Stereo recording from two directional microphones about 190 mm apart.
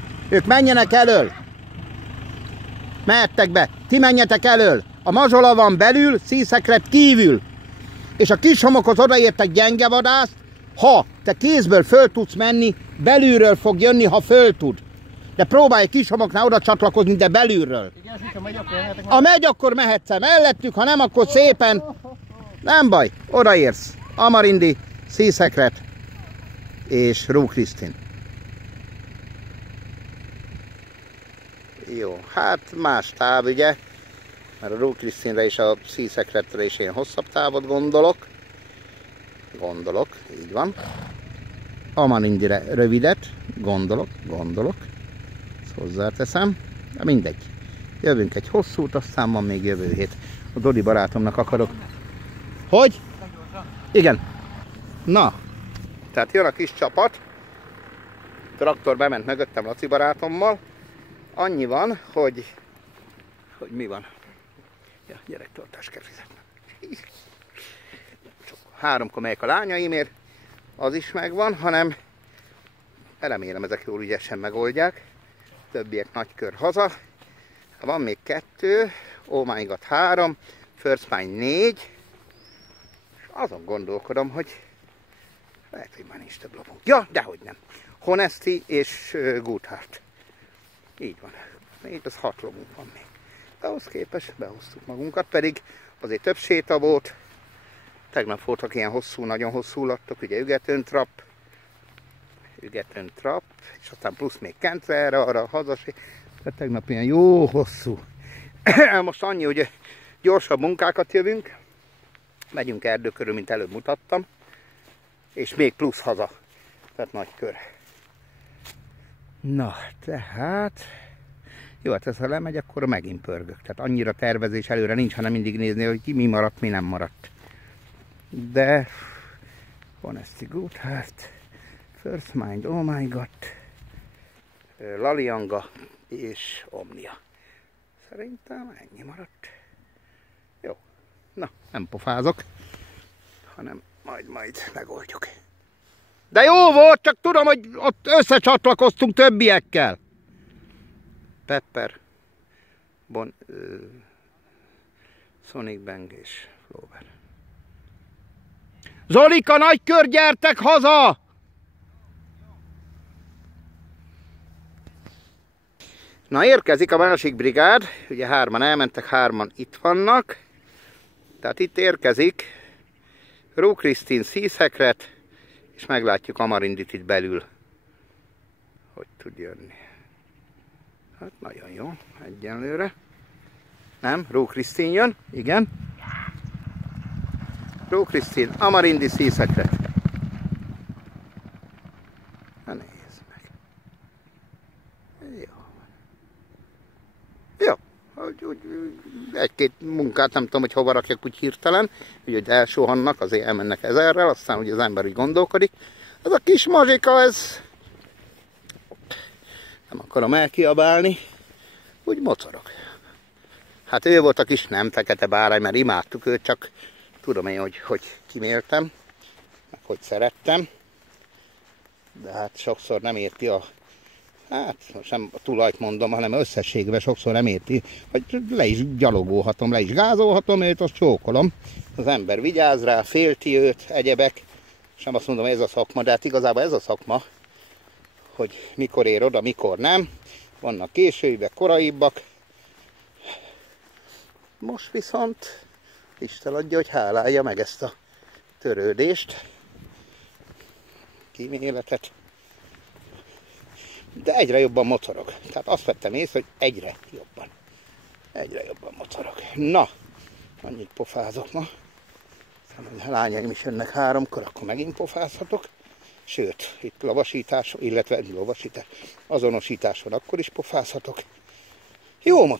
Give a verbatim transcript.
Ők menjenek elől. Mehettek be. Ti menjetek elől. A mazsola van belül, Szíszekret kívül. És a Kishomokhoz odaértek gyenge vadász. Ha te kézből föl tudsz menni, belülről fog jönni, ha föl tud. De próbálj Kishomoknál oda csatlakozni, de belülről. Igen, ha megy, akkor mehetek. Ha megy, akkor mehetsz mellettük, ha nem, akkor szépen. Nem baj, odaérsz. Amarindi, Szíszekret és Ró Krisztin. Jó, hát más táv, ugye? Mert a Ró Krisztinre és a Szíszekretre is én hosszabb távot gondolok. Gondolok, így van. Amarindire rövidet, gondolok, gondolok. Ezt hozzáteszem, de mindegy. Jövünk egy hosszút, aztán van még jövő hét. A Dodi barátomnak akarok. Hogy? Igen. Na, tehát jön a kis csapat. Traktor bement mögöttem Laci barátommal. Annyi van, hogy... Hogy mi van? Ja, gyerektartás kell fizetni. Háromkor megyek a lányaimért, az is megvan, hanem remélem ezek jól ügyesen megoldják. Többiek nagykör haza. Van még kettő, oh my god három, first pine négy. És azon gondolkodom, hogy lehet, hogy már nincs több lopunk. Ja, dehogy nem. Honesty és uh, Goodheart. Így van. Így az hat lobunk van még. De ahhoz képest behoztuk magunkat, pedig azért több séta volt. Tegnap voltak ilyen hosszú, nagyon hosszú lattok, ugye Ügetön Trap, Ügetön Trap, és aztán plusz még Kentre erre, arra hazasé. De tegnap ilyen jó hosszú. Most annyi, hogy gyorsabb munkákat jövünk, megyünk erdő körül, mint előbb mutattam, és még plusz haza, tehát nagy kör. Na, tehát... Jó, hát ez ha lemegy, akkor megint pörgök. Tehát annyira tervezés előre nincs, hanem mindig nézni, hogy ki mi maradt, mi nem maradt. De... Honesty, Goodheart, First Mind, oh my god, Lalianga és Omnia. Szerintem ennyi maradt. Jó. Na, nem pofázok, hanem majd majd megoldjuk. De jó volt, csak tudom, hogy ott összecsatlakoztunk többiekkel. Pepper, bon, uh, Sonic Bang és Flower. Zolika, nagykör, gyertek haza! Na, érkezik a másik brigád, ugye hárman elmentek, hárman itt vannak. Tehát itt érkezik Ró Krisztin, Szíszekret, és meglátjuk Amarindit itt belül, hogy tud jönni. Hát nagyon jó, egyenlőre. Nem, Ró Krisztin jön, igen. Ró Krisztin, Amarindi, Szíszekret. Na nézd meg. Jó. Jó. Egy-két munkát nem tudom, hogy hova rakják úgy hirtelen. Úgyhogy elsohannak, azért elmennek ezerrel, aztán ugye az ember úgy gondolkodik. Ez a kis mazsika, ez... Nem akarom elkiabálni. Úgy mocorog. Hát ő volt a kis nem fekete bárány, mert imádtuk őt, csak tudom én, hogy, hogy kiméltem, meg hogy szerettem. De hát sokszor nem érti a... Hát most nem a tulajt mondom, hanem összességben sokszor nem érti, hogy le is gyalogolhatom, le is gázolhatom őt, azt csókolom. Az ember vigyáz rá, félti őt, egyebek. És nem azt mondom, hogy ez a szakma, de hát igazából ez a szakma, hogy mikor ér oda, mikor nem. Vannak későbbek, koraibbak. Most viszont Isten adja, hogy hálálja meg ezt a törődést, kíméletet. De egyre jobban mocorog. Tehát azt vettem észre, hogy egyre jobban. Egyre jobban mocorog. Na, annyit pofázok ma. A lányaim is jönnek háromkor, akkor megint pofázhatok. Sőt, itt lovasítás, illetve lovasítás, azonosítás van, akkor is pofázhatok. Jó motor.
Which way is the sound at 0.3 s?
15° right (ahead or behind).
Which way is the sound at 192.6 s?
15° left (ahead or behind).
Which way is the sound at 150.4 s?
10° left (ahead or behind).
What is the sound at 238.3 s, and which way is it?
Speech, 30° right (ahead or behind).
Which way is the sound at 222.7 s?
40° right (ahead or behind).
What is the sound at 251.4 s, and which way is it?
Speech, 30° right (ahead or behind).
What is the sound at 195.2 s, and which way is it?
Whispering, 15° left (ahead or behind).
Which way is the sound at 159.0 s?
10° left (ahead or behind).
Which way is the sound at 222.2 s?
20° right (ahead or behind).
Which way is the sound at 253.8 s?
35° right (ahead or behind).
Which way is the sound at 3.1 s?
20° right (ahead or behind).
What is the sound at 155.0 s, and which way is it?
Speech, 10° left (ahead or behind).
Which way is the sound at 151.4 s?
10° left (ahead or behind).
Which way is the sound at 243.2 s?
35° right (ahead or behind).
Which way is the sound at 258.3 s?
25° right (ahead or behind).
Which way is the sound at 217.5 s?
5° right (ahead or behind).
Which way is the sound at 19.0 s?
25° right (ahead or behind).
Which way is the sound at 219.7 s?
35° right (ahead or behind).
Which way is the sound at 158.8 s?
10° left (ahead or behind).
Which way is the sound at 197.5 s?
15° left (ahead or behind).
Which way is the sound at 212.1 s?
25° left (ahead or behind).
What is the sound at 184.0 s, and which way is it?
Speech, 15° left (ahead or behind).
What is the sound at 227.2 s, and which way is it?
Speech, 40° right (ahead or behind).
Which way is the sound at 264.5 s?
35° right (ahead or behind).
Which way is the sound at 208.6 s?
25° left (ahead or behind).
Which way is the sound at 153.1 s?
10° left (ahead or behind).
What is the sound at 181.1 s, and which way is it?
Speech, 10° left (ahead or behind).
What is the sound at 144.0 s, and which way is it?
Speech, 15° right (ahead or behind).